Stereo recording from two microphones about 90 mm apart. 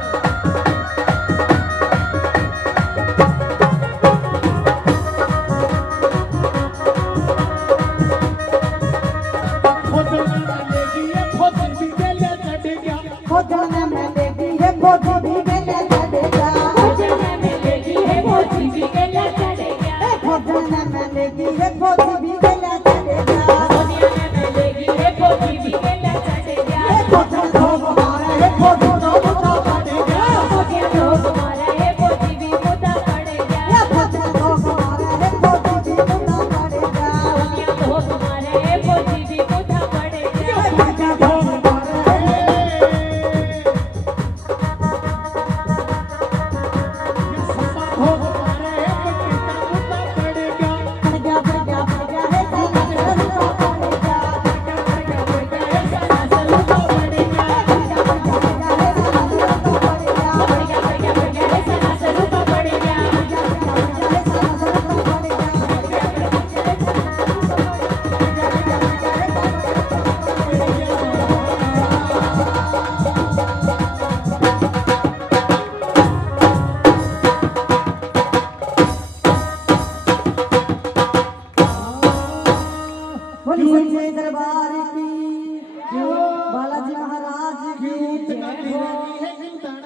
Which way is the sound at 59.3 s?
20° left (ahead or behind).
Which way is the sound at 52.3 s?
15° left (ahead or behind).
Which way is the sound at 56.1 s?
25° left (ahead or behind).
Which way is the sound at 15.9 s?
30° left (ahead or behind).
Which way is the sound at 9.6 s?
15° left (ahead or behind).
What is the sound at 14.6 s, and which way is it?
Music, 15° left (ahead or behind).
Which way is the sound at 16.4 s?
15° left (ahead or behind).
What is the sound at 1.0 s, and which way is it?
Music, 15° left (ahead or behind).